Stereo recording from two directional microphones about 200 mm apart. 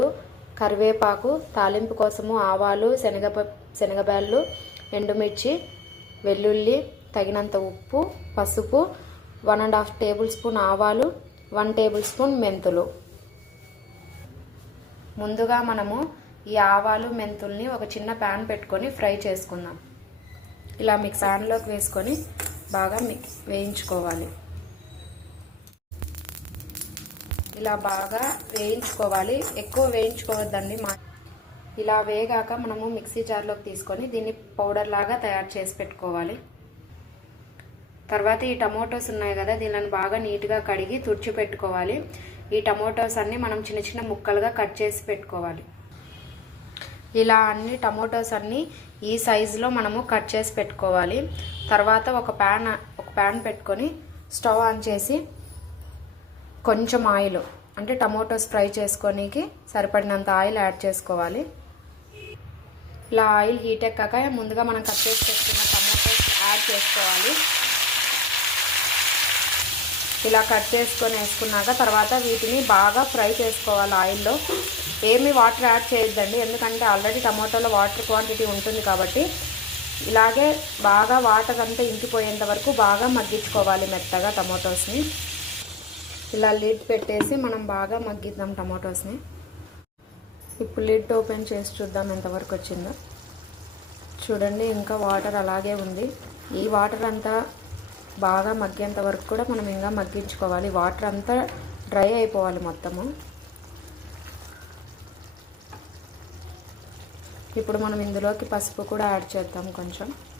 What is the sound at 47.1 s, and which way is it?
A woman's voice, 15° left (ahead or behind).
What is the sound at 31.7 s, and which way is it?
A woman's voice, 15° left (ahead or behind).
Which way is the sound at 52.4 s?
10° left (ahead or behind).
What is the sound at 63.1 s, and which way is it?
A woman's voice, 30° left (ahead or behind).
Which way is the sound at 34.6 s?
15° left (ahead or behind).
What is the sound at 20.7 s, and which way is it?
A woman's voice, 20° left (ahead or behind).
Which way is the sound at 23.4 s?
15° left (ahead or behind).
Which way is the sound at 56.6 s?
15° left (ahead or behind).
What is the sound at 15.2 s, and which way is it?
A woman's voice, 15° left (ahead or behind).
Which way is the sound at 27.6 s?
15° left (ahead or behind).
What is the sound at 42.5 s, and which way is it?
A woman's voice, 10° left (ahead or behind).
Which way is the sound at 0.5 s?
10° left (ahead or behind).